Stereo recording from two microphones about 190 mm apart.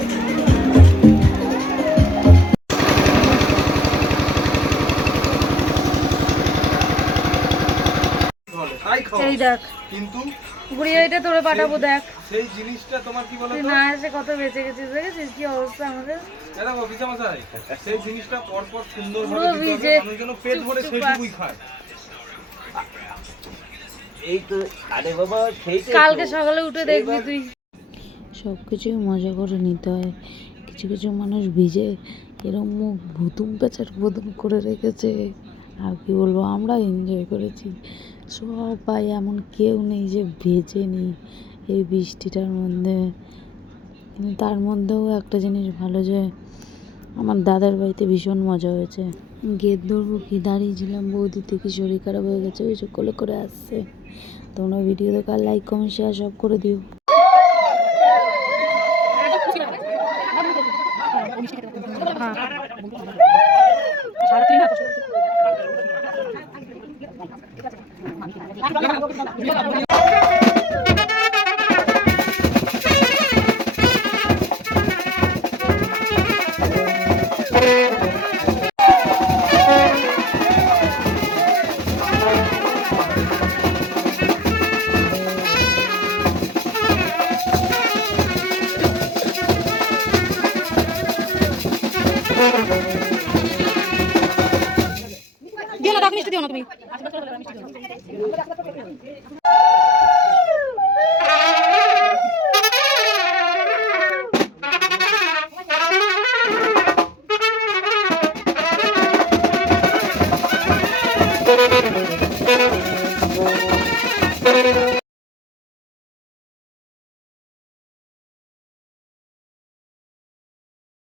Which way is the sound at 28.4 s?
25° left (ahead or behind).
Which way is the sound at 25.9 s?
Centre (ahead or behind).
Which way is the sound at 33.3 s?
20° left (ahead or behind).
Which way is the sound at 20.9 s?
45° right (ahead or behind).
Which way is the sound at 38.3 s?
20° left (ahead or behind).